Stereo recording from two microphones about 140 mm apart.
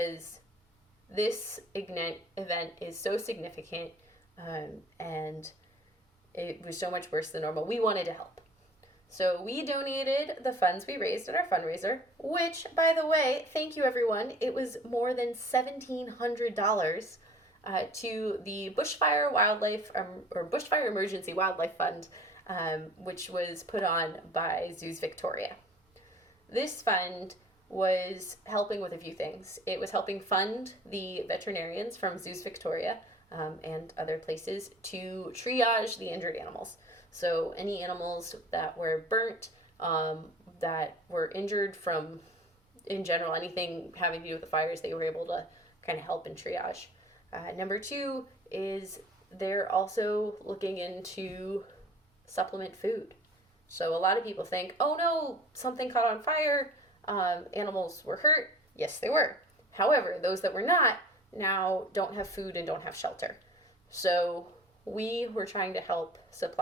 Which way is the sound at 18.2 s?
55° right (ahead or behind).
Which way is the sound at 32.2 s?
20° left (ahead or behind).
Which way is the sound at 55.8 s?
25° left (ahead or behind).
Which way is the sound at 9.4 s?
20° left (ahead or behind).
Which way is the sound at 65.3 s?
25° left (ahead or behind).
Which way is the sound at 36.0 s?
15° left (ahead or behind).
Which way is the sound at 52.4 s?
20° left (ahead or behind).